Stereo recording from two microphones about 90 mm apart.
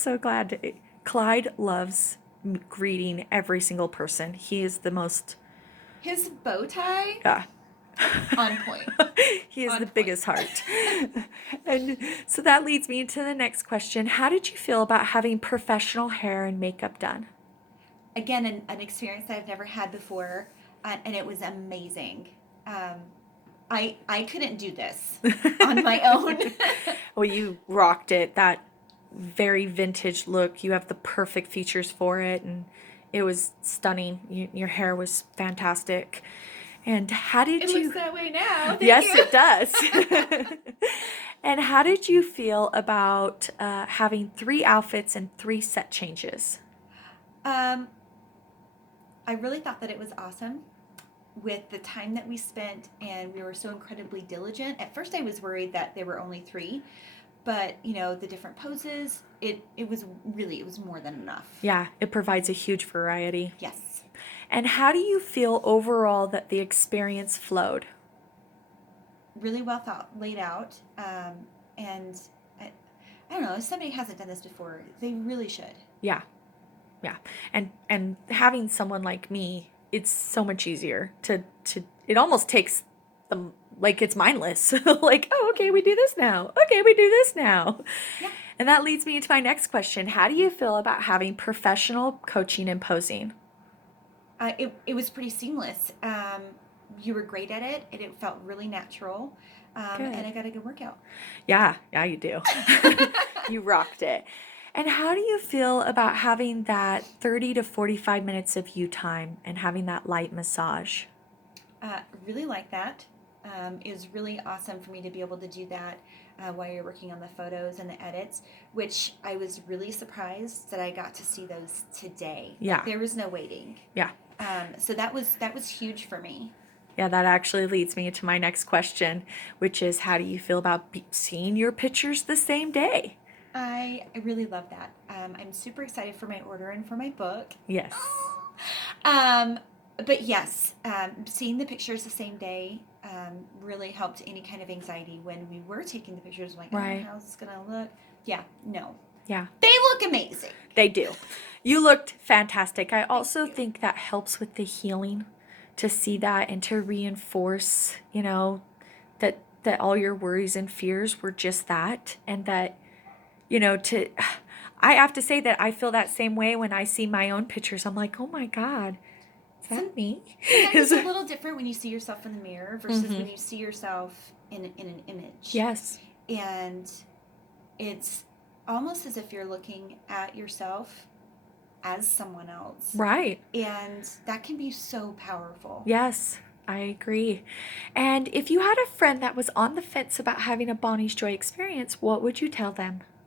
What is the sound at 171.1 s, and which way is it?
A woman's voice, 45° right (ahead or behind).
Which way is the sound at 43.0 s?
25° left (ahead or behind).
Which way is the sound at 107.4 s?
25° left (ahead or behind).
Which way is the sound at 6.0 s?
40° right (ahead or behind).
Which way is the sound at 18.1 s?
40° right (ahead or behind).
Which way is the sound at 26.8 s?
25° left (ahead or behind).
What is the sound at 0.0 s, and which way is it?
A woman's voice, 30° left (ahead or behind).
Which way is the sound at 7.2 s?
30° left (ahead or behind).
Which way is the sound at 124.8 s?
35° right (ahead or behind).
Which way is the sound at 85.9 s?
25° left (ahead or behind).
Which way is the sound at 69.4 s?
40° right (ahead or behind).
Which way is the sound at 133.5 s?
40° right (ahead or behind).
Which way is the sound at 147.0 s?
35° right (ahead or behind).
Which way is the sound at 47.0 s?
35° right (ahead or behind).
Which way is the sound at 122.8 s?
40° right (ahead or behind).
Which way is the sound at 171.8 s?
40° right (ahead or behind).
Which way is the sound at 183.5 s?
35° right (ahead or behind).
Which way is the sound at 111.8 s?
35° right (ahead or behind).